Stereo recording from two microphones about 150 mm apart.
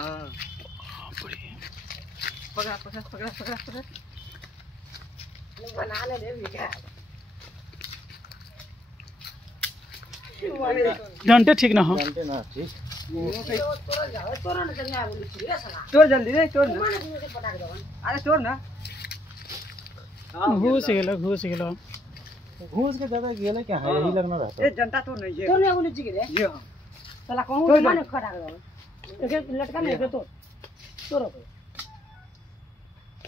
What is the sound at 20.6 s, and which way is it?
Speech, 5° left (ahead or behind).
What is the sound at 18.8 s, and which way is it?
Biting, 90° left.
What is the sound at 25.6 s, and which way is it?
Speech, 15° left (ahead or behind).